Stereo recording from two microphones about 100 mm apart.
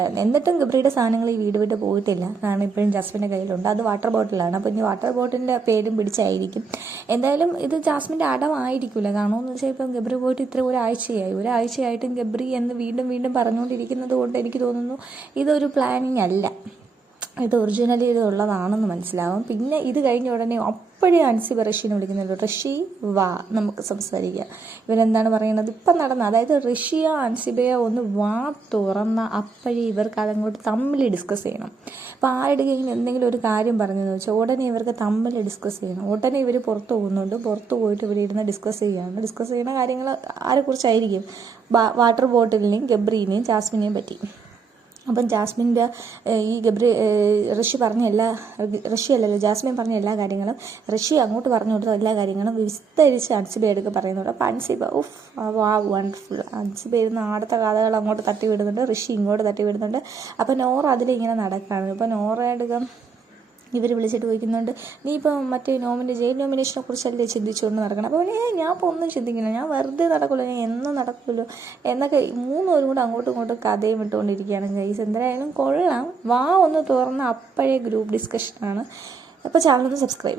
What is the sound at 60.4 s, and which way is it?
A woman's voice, 35° right (ahead or behind).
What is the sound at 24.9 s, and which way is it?
A woman's voice, 20° right (ahead or behind).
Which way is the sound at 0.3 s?
25° right (ahead or behind).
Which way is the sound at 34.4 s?
35° right (ahead or behind).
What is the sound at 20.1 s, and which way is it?
A woman's voice, 20° right (ahead or behind).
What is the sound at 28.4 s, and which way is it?
A woman's voice, 5° left (ahead or behind).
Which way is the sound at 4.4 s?
35° right (ahead or behind).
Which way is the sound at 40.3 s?
35° right (ahead or behind).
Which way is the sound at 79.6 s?
35° right (ahead or behind).